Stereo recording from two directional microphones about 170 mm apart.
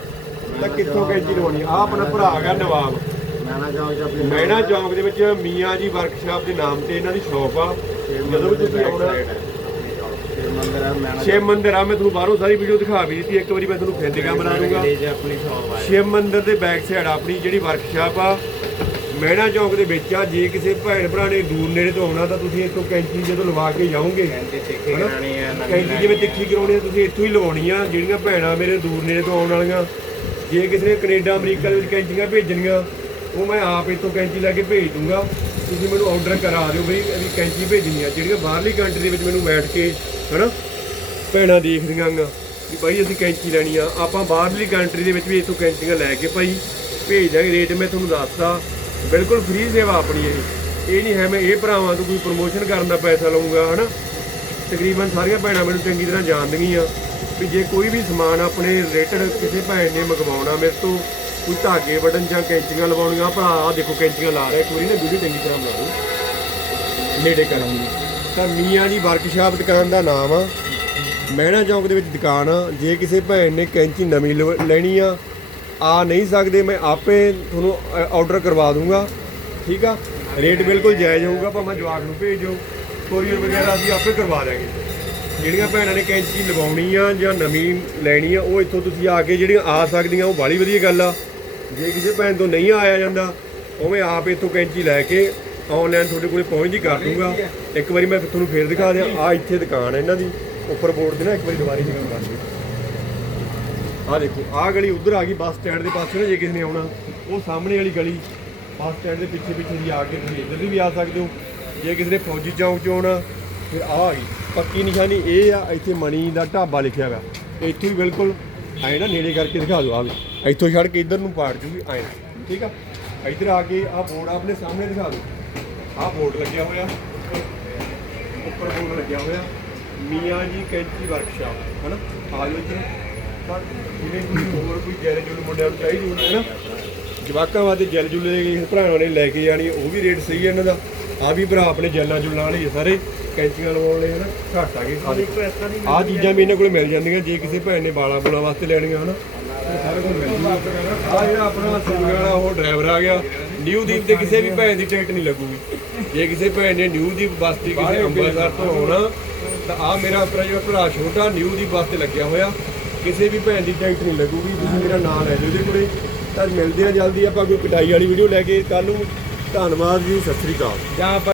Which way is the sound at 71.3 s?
40° left (ahead or behind).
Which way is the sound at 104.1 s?
5° left (ahead or behind).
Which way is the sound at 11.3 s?
5° right (ahead or behind).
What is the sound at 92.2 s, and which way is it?
A man's voice, 5° left (ahead or behind).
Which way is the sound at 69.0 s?
30° left (ahead or behind).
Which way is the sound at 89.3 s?
Centre (ahead or behind).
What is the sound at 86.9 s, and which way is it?
A man's voice, 5° right (ahead or behind).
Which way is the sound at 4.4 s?
5° right (ahead or behind).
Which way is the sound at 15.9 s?
5° left (ahead or behind).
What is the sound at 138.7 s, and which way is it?
Speech, 65° right (ahead or behind).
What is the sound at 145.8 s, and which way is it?
A man's voice, 40° right (ahead or behind).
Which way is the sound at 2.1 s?
5° right (ahead or behind).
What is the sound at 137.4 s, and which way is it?
Speech, 35° right (ahead or behind).